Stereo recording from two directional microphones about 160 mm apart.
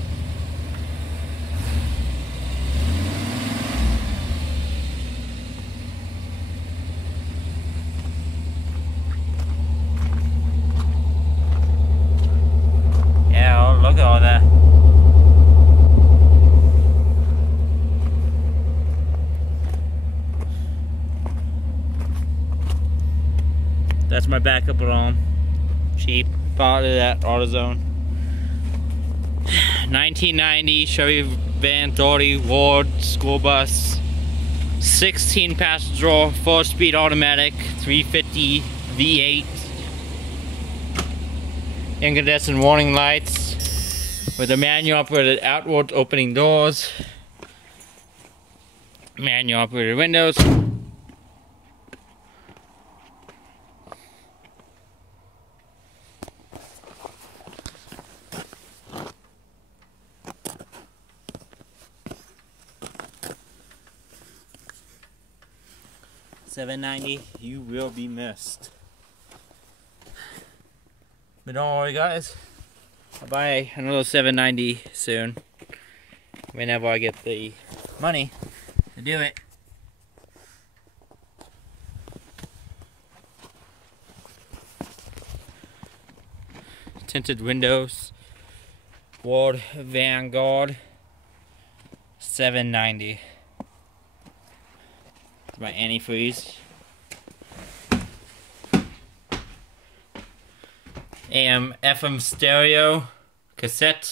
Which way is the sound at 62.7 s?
70° right (ahead or behind).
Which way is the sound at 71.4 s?
30° right (ahead or behind).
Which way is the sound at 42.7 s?
10° left (ahead or behind).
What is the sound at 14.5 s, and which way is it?
Vehicle, 20° left (ahead or behind).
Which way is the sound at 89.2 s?
30° right (ahead or behind).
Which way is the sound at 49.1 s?
25° right (ahead or behind).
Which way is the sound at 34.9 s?
10° right (ahead or behind).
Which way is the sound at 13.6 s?
65° right (ahead or behind).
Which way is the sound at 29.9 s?
20° right (ahead or behind).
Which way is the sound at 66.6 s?
20° right (ahead or behind).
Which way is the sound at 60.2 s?
5° right (ahead or behind).